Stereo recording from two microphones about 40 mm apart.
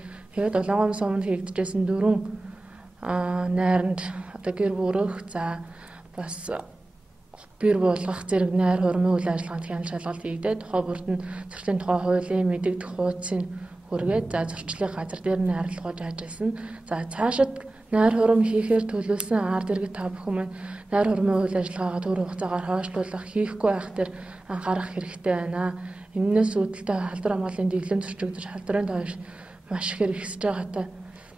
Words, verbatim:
Тэгээд улаан суманд хийгдчихсэн дөрвөн найранд одоо гэр бүрэх, за бас бэр болгох зэрэг найр хурмын үйл ажиллагаанд хяналт шалгалт хийгдээд тухай бүрд нь зөрчлийн тухай хуулийн мэдэгдэх хуудсыг хүргээд за зөрчлийн газар дээр найрлахаж ажилласан. За цаашид найр хурм хийхээр төлөвлөсөн ард иргэд та бүхэн маань найр хурмын үйл ажиллагаагаа төр хугацаагаар хойшлуулах, хийхгүй байх дээр анхаарах хэрэгтэй байна. Энээс үүдэлтэй халдвар хамгааллын дэглэм зөрчигдөж халдварын тоош маш их хэрэгсэж байгаатай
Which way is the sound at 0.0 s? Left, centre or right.
Right.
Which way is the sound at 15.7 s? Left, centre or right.
Right.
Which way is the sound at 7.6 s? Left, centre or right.
Right.